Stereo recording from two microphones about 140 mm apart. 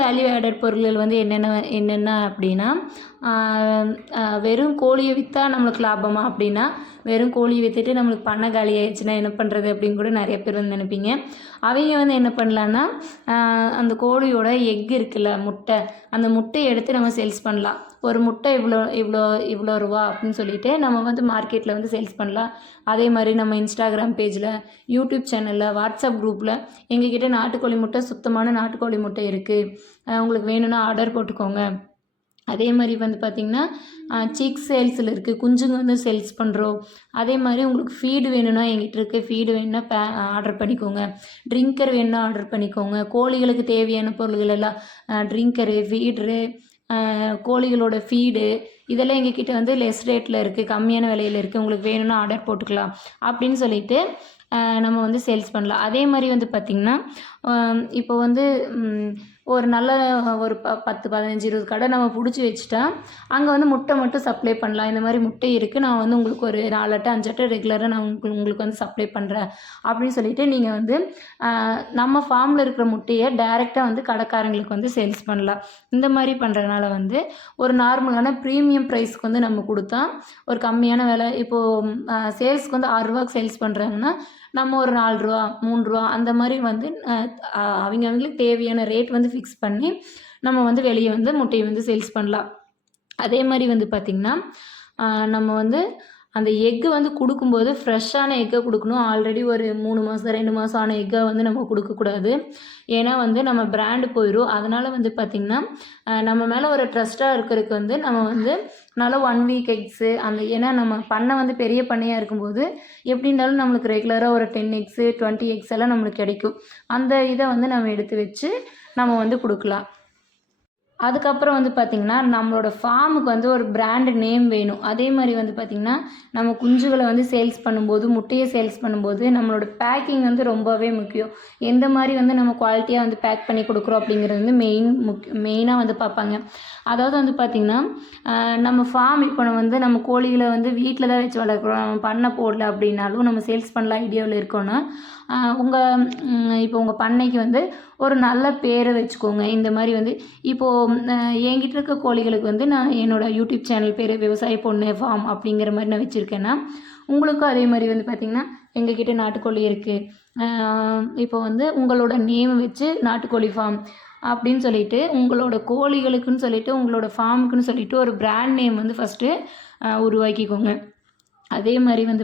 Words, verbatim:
Value added பொருட்கள் வந்து என்னென்ன என்னென்ன அப்படின்னா வெறும் கோழியை விற்றா நம்மளுக்கு லாபமா அப்படின்னா வெறும் கோழியை விற்றுட்டு நம்மளுக்கு பண்ணை காலி ஆயிடுச்சுன்னா என்ன பண்ணுறது அப்படின்னு கூட நிறைய பேர் வந்து நினைப்பீங்க. அவங்க வந்து என்ன பண்ணலான்னா அந்த கோழியோட எக் இருக்குல்ல, முட்டை, அந்த முட்டையை எடுத்து நம்ம சேல்ஸ் பண்ணலாம். ஒரு முட்டை இவ்வளோ இவ்வளோ இவ்வளோ ரூபா அப்படின்னு சொல்லிட்டு நம்ம வந்து மார்க்கெட்டில் வந்து சேல்ஸ் பண்ணலாம். அதே மாதிரி நம்ம இன்ஸ்டாகிராம் பேஜில், யூடியூப் சேனலில், வாட்ஸ்அப் குரூப்பில் எங்ககிட்ட நாட்டுக்கோழி முட்டை, சுத்தமான நாட்டுக்கோழி முட்டை இருக்குது, உங்களுக்கு வேணும்னா ஆர்டர் போட்டுக்கோங்க. அதே மாதிரி வந்து பார்த்திங்கன்னா சிக்ஸ் சேல்ஸில் இருக்குது, குஞ்சுங்க வந்து சேல்ஸ் பண்ணுறோம். அதே மாதிரி உங்களுக்கு ஃபீடு வேணும்னா எங்கிட்ட இருக்குது, ஃபீடு வேணும்னா பே ஆர்டர் பண்ணிக்கோங்க. ட்ரிங்கர் வேணும்னா ஆர்டர் பண்ணிக்கோங்க. கோழிகளுக்கு தேவையான பொருள்கள் எல்லாம் ட்ரிங்கரு, ஃபீடரு, கோழிகளோட ஃபீடு இதெல்லாம் எங்ககிட்ட வந்து லெஸ் ரேட்டில் இருக்குது, கம்மியான விலையில் இருக்குது, உங்களுக்கு வேணும்னா ஆர்டர் போட்டுக்கலாம் அப்படின்னு சொல்லிட்டு நம்ம வந்து சேல்ஸ் பண்ணலாம். அதே மாதிரி வந்து பார்த்திங்கன்னா இப்போ வந்து ஒரு நல்ல ஒரு ப பத்து பதினஞ்சு இருபது கடை நம்ம பிடிச்சி வச்சுட்டா அங்கே வந்து முட்டை மட்டும் சப்ளை பண்ணலாம். இந்த மாதிரி முட்டை இருக்குது, நான் வந்து உங்களுக்கு ஒரு நாலு அட்டை அஞ்சு அட்டை ரெகுலராக நான் உங்களுக்கு உங்களுக்கு வந்து சப்ளை பண்ணுறேன் அப்படின்னு சொல்லிட்டு நீங்கள் வந்து நம்ம ஃபார்மில் இருக்கிற முட்டையை டைரெக்டாக வந்து கடைக்காரங்களுக்கு வந்து சேல்ஸ் பண்ணலாம். இந்த மாதிரி பண்ணுறதுனால வந்து ஒரு நார்மலான ப்ரீமியம் ப்ரைஸ்க்கு வந்து நம்ம கொடுத்தா ஒரு கம்மியான விலை. இப்போது சேல்ஸ்க்கு வந்து ஆறு ரூபாய்க்கு சேல்ஸ் பண்ணுறாங்கன்னா நம்ம ஒரு நாலு ரூபா மூணு ரூபா அந்த மாதிரி வந்து அவங்க அவங்களுக்கு தேவையான ரேட் வந்து ஃபிக்ஸ் பண்ணி நம்ம வந்து வெளியே வந்து முட்டையை வந்து சேல்ஸ் பண்ணலாம். அதே மாதிரி வந்து பார்த்திங்கன்னா நம்ம வந்து அந்த எக்கு வந்து கொடுக்கும்போது ஃப்ரெஷ்ஷான எக்கை கொடுக்கணும். ஆல்ரெடி ஒரு மூணு மாதம் ரெண்டு மாதம் ஆன எக்கை வந்து நம்ம கொடுக்கக்கூடாது. ஏன்னா வந்து நம்ம பிராண்டு போயிடும். அதனால் வந்து பார்த்திங்கன்னா நம்ம மேலே ஒரு ட்ரஸ்ட்டாக இருக்கிறதுக்கு வந்து நம்ம வந்து நல்லா ஒன் வீக் எக்ஸு அந்த ஏன்னா நம்ம பண்ணை வந்து பெரிய பண்ணையாக இருக்கும்போது எப்படி இருந்தாலும் நம்மளுக்கு ரெகுலராக ஒரு டென் எக்ஸு டுவெண்ட்டி எக்ஸ் எல்லாம் நம்மளுக்கு கிடைக்கும். அந்த இதை வந்து நம்ம எடுத்து வச்சு நம்ம வந்து கொடுக்கலாம். அதுக்கப்புறம் வந்து பார்த்திங்கன்னா நம்மளோட ஃபார்முக்கு வந்து ஒரு பிராண்டு நேம் வேணும். அதே மாதிரி வந்து பார்த்திங்கன்னா நம்ம குஞ்சுகளை வந்து சேல்ஸ் பண்ணும்போது, முட்டையை சேல்ஸ் பண்ணும்போது நம்மளோட பேக்கிங் வந்து ரொம்பவே முக்கியம். எந்த மாதிரி வந்து நம்ம குவாலிட்டியாக வந்து பேக் பண்ணி கொடுக்குறோம் அப்படிங்கிறது வந்து மெயின் முக்கிய மெயினாக வந்து பார்ப்பாங்க. அதாவது வந்து பார்த்திங்கன்னா நம்ம ஃபார்ம் இப்போ வந்து நம்ம கோழிகளை வந்து வீட்டில் தான் வச்சு வளர்க்குறோம், நம்ம பண்ணை போடல அப்படின்னாலும் நம்ம சேல்ஸ் பண்ணலாம் ஐடியாவில் இருக்கோன்னா உங்கள் இப்போ உங்கள் பண்ணைக்கு வந்து ஒரு நல்ல பேரை வச்சுக்கோங்க. இந்த மாதிரி வந்து இப்போது என்கிட்ட இருக்க கோழிகளுக்கு வந்து நான் என்னோடய யூடியூப் சேனல் பேர் விவசாய பொண்ணு ஃபார்ம் அப்படிங்கிற மாதிரி நான் வச்சுருக்கேன்னா உங்களுக்கும் அதே மாதிரி வந்து பார்த்திங்கன்னா எங்ககிட்ட நாட்டுக்கோழி இருக்குது, இப்போ வந்து உங்களோட நேம் வச்சு நாட்டுக்கோழி ஃபார்ம் அப்படின்னு சொல்லிட்டு உங்களோட கோழிகளுக்குன்னு சொல்லிட்டு உங்களோட ஃபார்முக்குன்னு சொல்லிட்டு ஒரு பிராண்ட் நேம் வந்து ஃபஸ்ட்டு உருவாக்கிக்கோங்க. அதே மாதிரி வந்து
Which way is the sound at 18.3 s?
30° left (ahead or behind).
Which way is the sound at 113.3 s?
25° left (ahead or behind).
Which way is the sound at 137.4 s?
50° left (ahead or behind).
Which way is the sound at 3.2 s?
40° left (ahead or behind).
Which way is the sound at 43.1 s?
35° left (ahead or behind).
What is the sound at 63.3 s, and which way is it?
A woman's voice, 20° left (ahead or behind).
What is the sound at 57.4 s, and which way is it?
A woman's voice, 35° left (ahead or behind).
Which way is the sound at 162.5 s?
30° left (ahead or behind).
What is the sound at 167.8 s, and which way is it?
A woman's voice, 50° left (ahead or behind).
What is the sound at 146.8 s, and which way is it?
A woman's voice, 25° left (ahead or behind).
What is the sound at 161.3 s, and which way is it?
A woman's voice, 30° left (ahead or behind).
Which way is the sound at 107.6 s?
30° left (ahead or behind).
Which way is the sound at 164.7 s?
55° left (ahead or behind).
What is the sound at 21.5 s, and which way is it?
A woman's voice, 45° left (ahead or behind).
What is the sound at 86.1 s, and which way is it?
A woman's voice, 30° left (ahead or behind).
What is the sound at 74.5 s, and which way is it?
A woman's voice, 55° left (ahead or behind).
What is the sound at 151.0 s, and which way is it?
A woman's voice, 25° left (ahead or behind).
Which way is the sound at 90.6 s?
35° left (ahead or behind).